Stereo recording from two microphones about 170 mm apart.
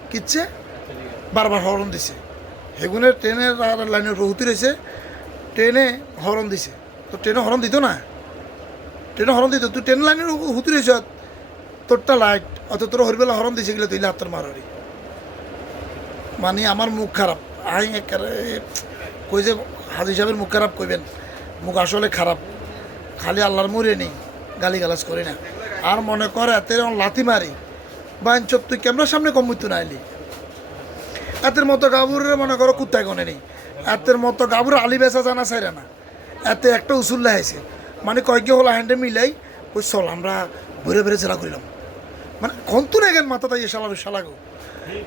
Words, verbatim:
কিচ্ছে বারবার হরন দিছে সেগুনের ট্রেনের লাইনে রহুতি রয়েছে ট্রেনে হরন দিছে তো ট্রেনে হরন দিত না ট্রেনে হরন দিত তুই ট্রেন লাইনের হুতি রয়েছ তোরটা লাইট অত তোর হরিবেলা হরন দিছে গেলে তুইলে আত্মার মারি মানে আমার মুখ খারাপ আই কই যে হাজি সাহেবের মুখ খারাপ কইবেন মুখ আসলে খারাপ খালি আল্লাহর মুড়ে নেই গালি গালাজ করি না আর মনে করে এতে লাথি মারি বাইন চোপ তুই ক্যামেরার সামনে কম মৃত্যু না এলি এতের মতো গাবুরের মনে করো কুত্তায় গনে নেই এতের মতো গাবুর আলি বেচা জানা চাইরে না এতে একটা উসুল লাগাইছে মানে কয়েকগে হলো হ্যান্ডে মিলাই ওই চল আমরা ভরে ভরে জেলা করিলাম মানে কন্তু না গেন মাথা তাই শালা শালাগো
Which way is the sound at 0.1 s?
15° left (ahead or behind).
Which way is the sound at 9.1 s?
15° left (ahead or behind).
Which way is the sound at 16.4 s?
15° left (ahead or behind).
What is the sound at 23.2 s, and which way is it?
A man's voice, 15° left (ahead or behind).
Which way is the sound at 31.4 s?
15° left (ahead or behind).